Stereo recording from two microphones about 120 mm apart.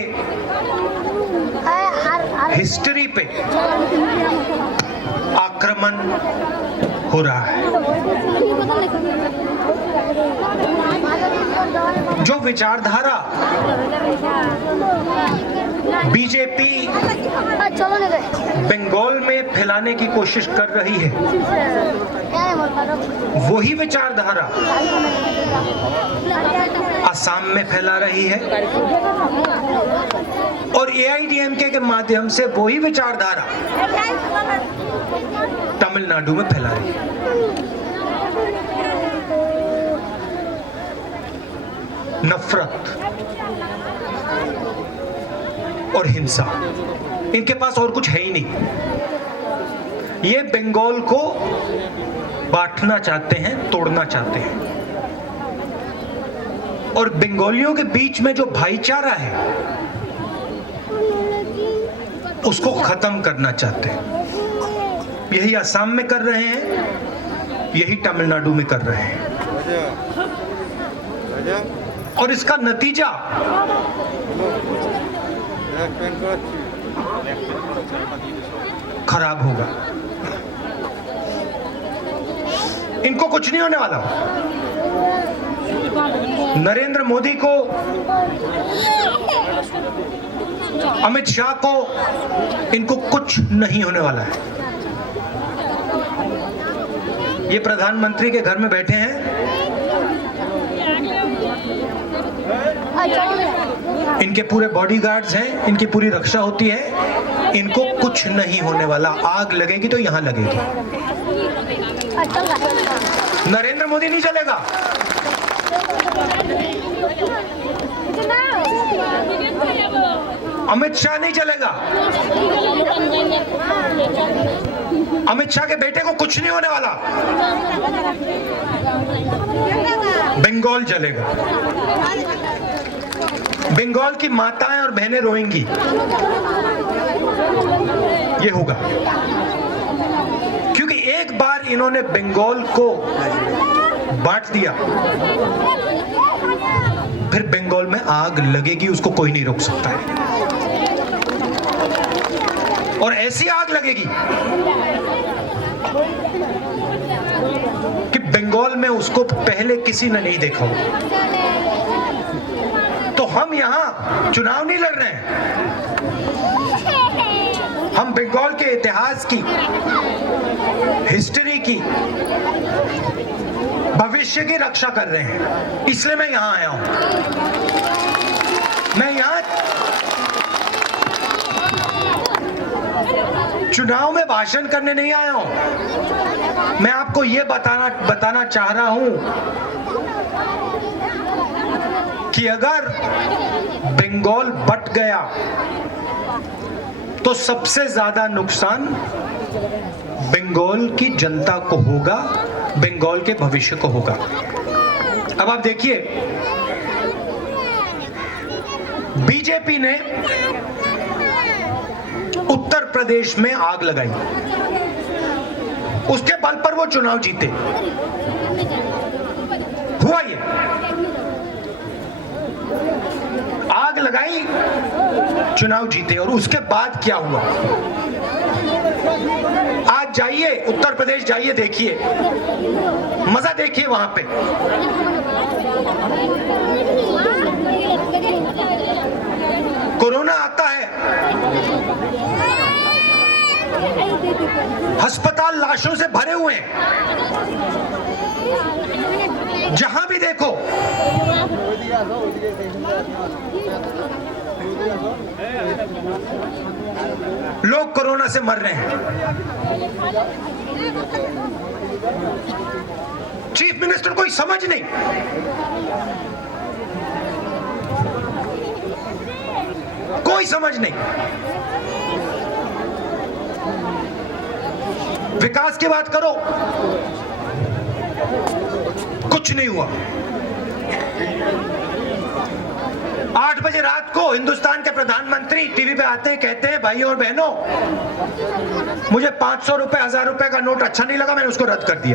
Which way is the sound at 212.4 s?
25° left (ahead or behind).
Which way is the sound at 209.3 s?
25° left (ahead or behind).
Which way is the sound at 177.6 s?
35° left (ahead or behind).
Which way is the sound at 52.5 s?
25° left (ahead or behind).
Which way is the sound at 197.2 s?
25° left (ahead or behind).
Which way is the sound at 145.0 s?
40° left (ahead or behind).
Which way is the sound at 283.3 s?
25° left (ahead or behind).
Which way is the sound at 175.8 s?
30° left (ahead or behind).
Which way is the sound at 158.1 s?
30° left (ahead or behind).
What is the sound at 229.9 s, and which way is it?
A man's voice, 30° left (ahead or behind).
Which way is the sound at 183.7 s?
25° left (ahead or behind).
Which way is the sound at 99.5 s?
40° left (ahead or behind).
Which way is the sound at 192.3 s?
25° left (ahead or behind).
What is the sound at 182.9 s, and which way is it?
Chatter, 40° left (ahead or behind).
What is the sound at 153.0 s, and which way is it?
A man's voice, 30° left (ahead or behind).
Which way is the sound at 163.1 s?
25° left (ahead or behind).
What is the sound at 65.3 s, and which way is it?
A man's voice, 30° left (ahead or behind).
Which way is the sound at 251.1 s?
40° left (ahead or behind).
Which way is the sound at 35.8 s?
25° left (ahead or behind).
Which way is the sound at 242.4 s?
40° left (ahead or behind).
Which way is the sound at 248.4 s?
35° left (ahead or behind).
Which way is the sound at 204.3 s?
40° left (ahead or behind).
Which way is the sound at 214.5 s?
40° left (ahead or behind).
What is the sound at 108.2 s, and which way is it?
A man's voice, 25° left (ahead or behind).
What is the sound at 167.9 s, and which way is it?
A man's voice, 25° left (ahead or behind).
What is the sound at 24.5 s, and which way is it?
Speech, 40° left (ahead or behind).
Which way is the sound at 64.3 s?
20° left (ahead or behind).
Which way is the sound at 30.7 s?
25° left (ahead or behind).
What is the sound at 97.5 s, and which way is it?
A man's voice, 25° left (ahead or behind).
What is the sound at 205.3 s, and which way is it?
A man's voice, 25° left (ahead or behind).